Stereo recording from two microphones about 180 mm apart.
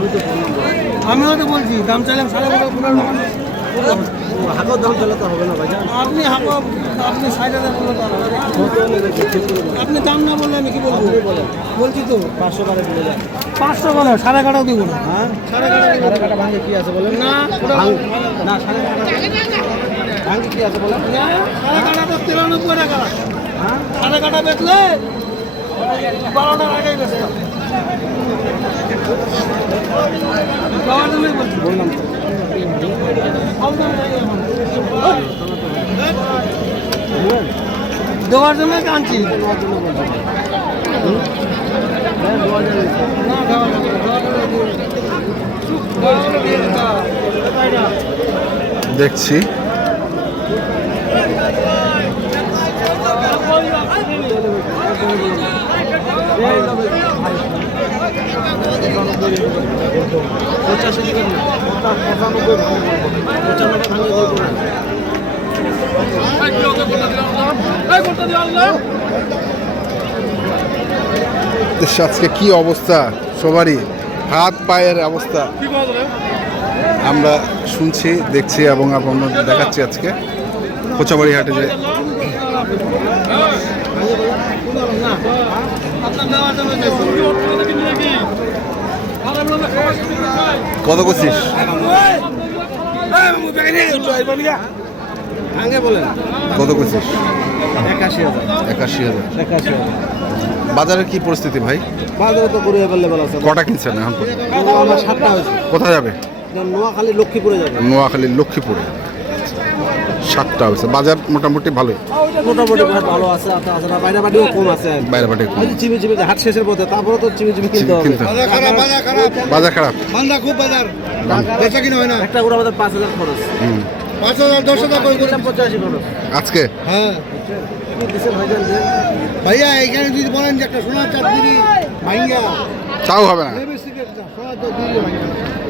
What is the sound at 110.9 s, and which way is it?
A man's voice, 5° right (ahead or behind).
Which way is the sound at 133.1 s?
Centre (ahead or behind).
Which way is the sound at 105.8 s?
5° left (ahead or behind).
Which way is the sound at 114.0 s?
35° left (ahead or behind).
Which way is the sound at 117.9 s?
45° left (ahead or behind).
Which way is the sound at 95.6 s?
90° left.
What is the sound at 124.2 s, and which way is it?
A man's voice, 90° left.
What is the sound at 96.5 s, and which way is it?
A man's voice, 10° left (ahead or behind).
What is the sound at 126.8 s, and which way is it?
Speech, 35° left (ahead or behind).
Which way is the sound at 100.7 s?
Centre (ahead or behind).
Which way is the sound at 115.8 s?
55° left (ahead or behind).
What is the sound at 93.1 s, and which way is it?
Speech, 85° left.